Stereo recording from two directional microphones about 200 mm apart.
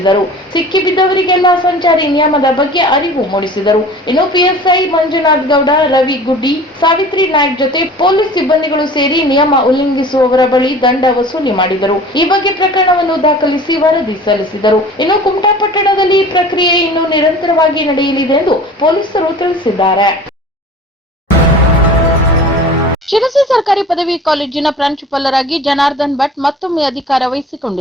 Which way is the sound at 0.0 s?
20° left (ahead or behind).